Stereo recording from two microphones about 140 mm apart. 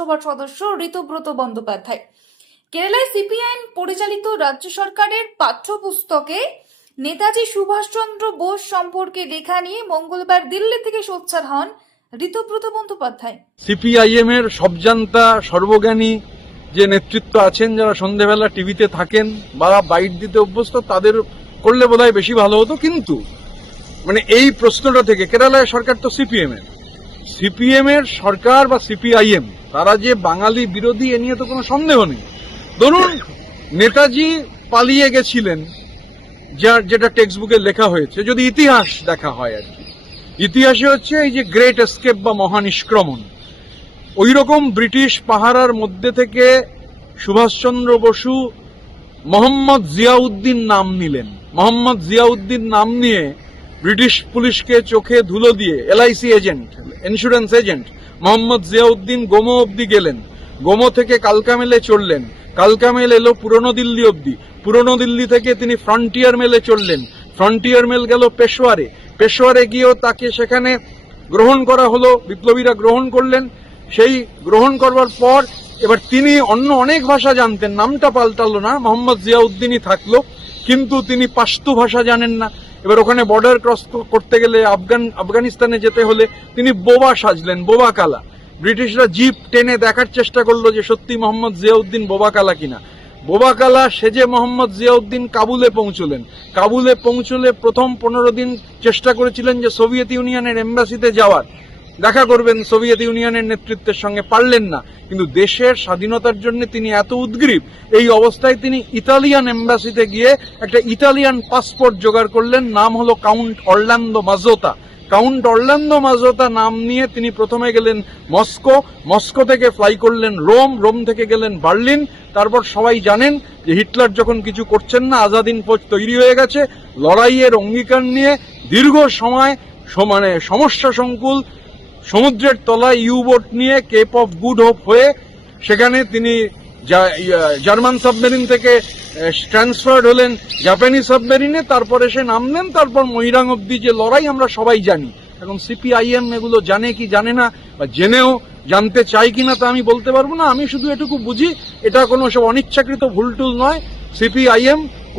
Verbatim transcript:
সভার সদস্য ঋতব্রত বন্দ্যোপাধ্যায়। কেরালায় সিপিআইএম পরিচালিত রাজ্য সরকারের পাঠ্যপুস্তকে নেতাজি সুভাষচন্দ্র বোস সম্পর্কে লেখা নিয়ে মঙ্গলবার দিল্লি থেকে সোচ্চার হন ঋতব্রত বন্দ্যোপাধ্যায়। সিপিআইএম এর সবজান্তা সর্বজ্ঞানী যে নেতৃত্ব আছেন, যারা সন্ধ্যাবেলা টিভিতে থাকেন বা বাইট দিতে অভ্যস্ত, তাদের করলে বোধহয় বেশি ভালো হতো। কিন্তু মানে এই প্রশ্নটা থেকে, কেরালায় সরকার তো সিপিএম এর সিপিএম এর সরকার বা সিপিআইএম, তারা যে বাঙালি বিরোধী এ নিয়ে তো কোনো সন্দেহ নেই। ধরুন নেতাজি পালিয়ে গেছিলেন, যার যেটা টেক্সট বুকে লেখা হয়েছে, যদি ইতিহাস দেখা হয় আর কি, ইতিহাসে হচ্ছে এই যে গ্রেট এস্কেপ বা মহানিষ্ক্রমণ, ওই রকম ব্রিটিশ পাহারার মধ্যে থেকে সুভাষচন্দ্র বসু মোহাম্মদ জিয়াউদ্দিন নাম নিলেন। মোহাম্মদ জিয়াউদ্দিন নাম নিয়ে ব্রিটিশ পুলিশকে চোখে ধুলো দিয়ে, LIC agent, insurance agent Mohammad Ziauddin Gomoh অব্দি গেলেন, গোমো থেকে কালকা মেলে চললেন, কালকা মেল এলো পুরনো দিল্লি অব্দি, পুরনো দিল্লি থেকে তিনি ফ্রন্টিয়ার মেলে চললেন, ফ্রন্টিয়ার মেল গেল পেশোয়ারে, পেশোয়ারে গিয়েও তাকে সেখানে গ্রহণ করা হলো, বিপ্লবীরা গ্রহণ করলেন। সেই গ্রহণ করবার পর এবার তিনি অন্য অনেক ভাষা জানতেন, নামটা পাল্টালো না, মোহাম্মদ জিয়াউদ্দিনই থাকলো, কিন্তু তিনি পাশতু ভাষা জানেন না। এবার ওখানে বর্ডার ক্রস করতে গেলে, আফগান আফগানিস্তানে যেতে হলে তিনি বোবা সাজলেন, বোবা কালা। ব্রিটিশরা জিপ টেনে দেখার চেষ্টা করলো যে সত্যি মোহাম্মদ জিয়াউদ্দিন বোবা কালা কিনা। বোবা কালা সেজে মোহাম্মদ জিয়াউদ্দিন কাবুলে পৌঁছলেন। কাবুলে পৌঁছলে প্রথম পনেরো দিন চেষ্টা করেছিলেন যে সোভিয়েত ইউনিয়নের এম্বাসিতে যাওয়ার, দেখা করবেন সোভিয়েত ইউনিয়নের নেতৃত্বের সঙ্গে, পারলেন না। কিন্তু দেশের স্বাধীনতার জন্য তিনি এত উদ্গ্রীব, এই অবস্থায় তিনি ইতালিয়ান এম্বাসিতে গিয়ে একটা ইতালিয়ান পাসপোর্ট জোগাড় করলেন, নাম হলো কাউন্ট অরল্যান্দো মাজোতা। কাউন্ট অরল্যান্দো মাজোতা নাম নিয়ে তিনি প্রথমে গেলেন মস্কো, মস্কো থেকে ফ্লাই করলেন রোম, রোম থেকে গেলেন বার্লিন। তারপর সবাই জানেন যে হিটলার যখন কিছু করছেন না, আজাদিন ফৌজ তৈরি হয়ে গেছে, লড়াইয়ের অঙ্গীকার নিয়ে দীর্ঘ সময় মানে সমস্যা সংকুল সমুদ্রের তলায় ইউবোট নিয়ে কেপ অফ গুড হোপ হয়ে সেখানে তিনি জার্মান সাবমেরিন থেকে ট্রান্সফার্ড হলেন জাপানি সাবমেরিনে, তারপরে সে নামলেন, তারপর মহিরাং অব্দি যে লড়াই আমরা সবাই জানি। এখন সিপিআইএম এগুলো জানে কি জানে না, বা জেনেও জানতে চাই কিনা তা আমি বলতে পারবো না। আমি শুধু এটুকু বুঝি, এটা কোনো সব অনিচ্ছাকৃত ভুলটুল নয়। সিপিআইএম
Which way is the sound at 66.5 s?
Centre (ahead or behind).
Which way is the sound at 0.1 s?
25° right (ahead or behind).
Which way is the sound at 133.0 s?
5° left (ahead or behind).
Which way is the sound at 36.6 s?
Centre (ahead or behind).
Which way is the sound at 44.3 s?
5° left (ahead or behind).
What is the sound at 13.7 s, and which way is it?
A man's voice, 10° left (ahead or behind).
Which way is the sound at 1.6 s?
35° right (ahead or behind).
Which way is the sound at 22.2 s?
Centre (ahead or behind).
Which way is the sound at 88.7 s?
5° left (ahead or behind).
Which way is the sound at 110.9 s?
Centre (ahead or behind).